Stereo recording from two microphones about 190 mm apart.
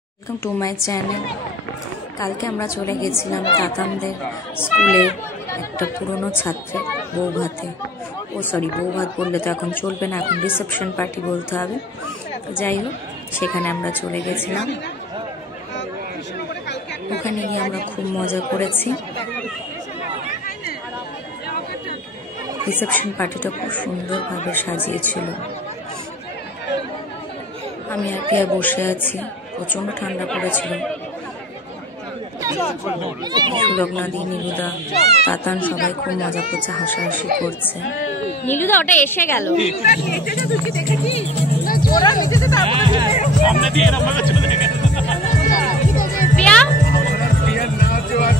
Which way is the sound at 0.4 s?
15° left (ahead or behind).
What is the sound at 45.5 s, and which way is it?
Music, 45° left (ahead or behind).